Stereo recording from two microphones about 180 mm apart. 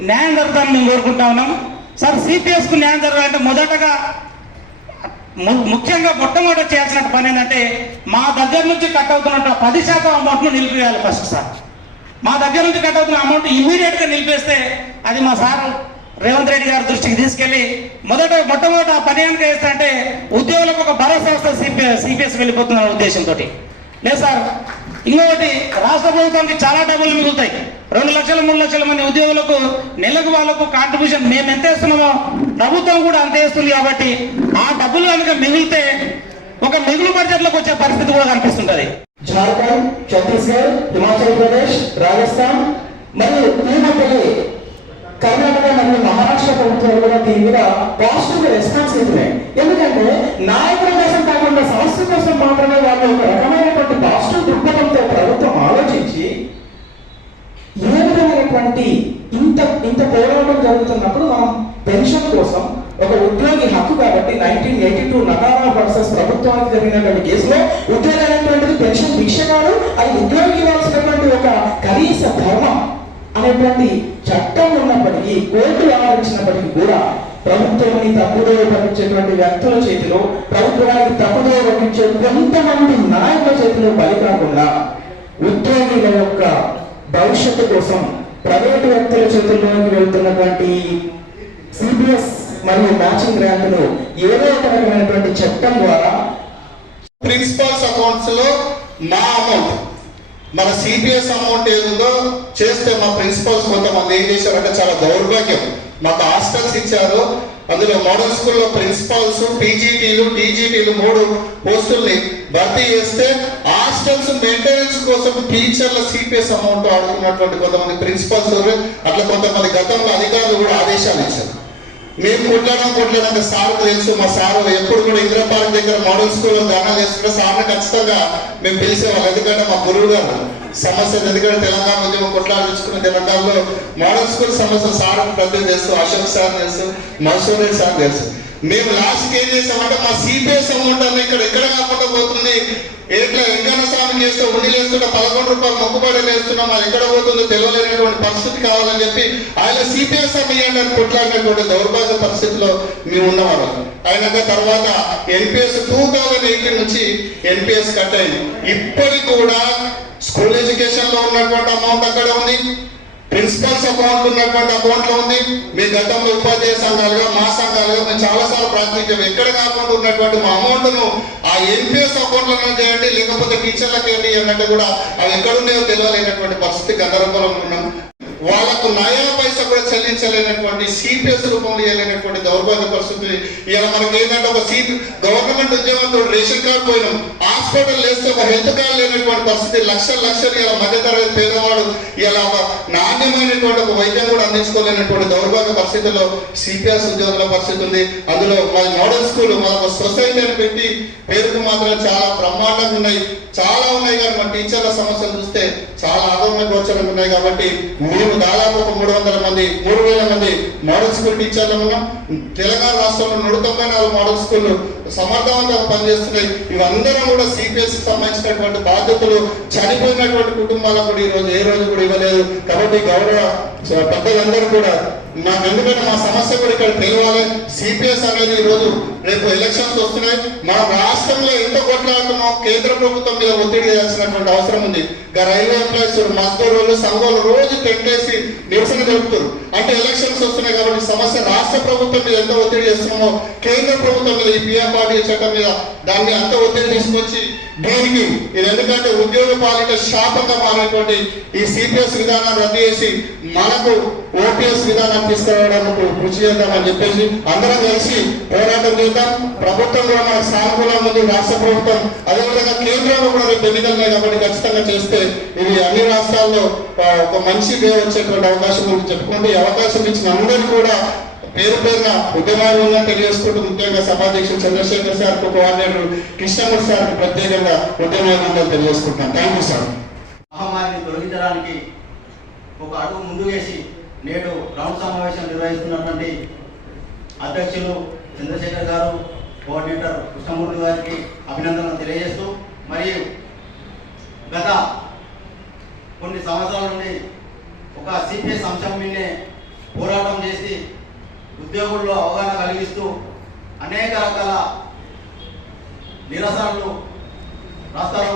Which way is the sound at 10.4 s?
45° right (ahead or behind).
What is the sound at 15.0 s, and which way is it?
A man's voice, 45° right (ahead or behind).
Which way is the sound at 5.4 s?
50° right (ahead or behind).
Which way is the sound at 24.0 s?
50° right (ahead or behind).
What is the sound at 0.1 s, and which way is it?
A man's voice, 45° right (ahead or behind).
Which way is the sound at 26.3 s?
50° right (ahead or behind).